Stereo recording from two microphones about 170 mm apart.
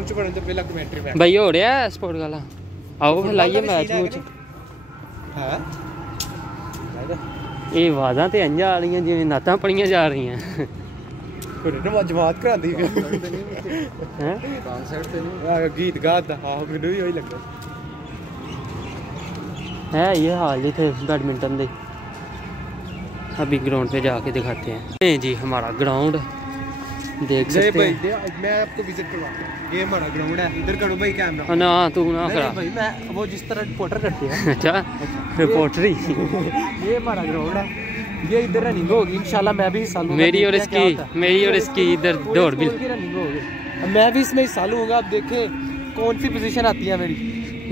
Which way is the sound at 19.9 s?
15° right (ahead or behind).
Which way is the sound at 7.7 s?
10° right (ahead or behind).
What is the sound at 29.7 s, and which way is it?
Speech, 75° right (ahead or behind).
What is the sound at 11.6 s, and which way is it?
Speech, 60° right (ahead or behind).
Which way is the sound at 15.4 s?
65° right (ahead or behind).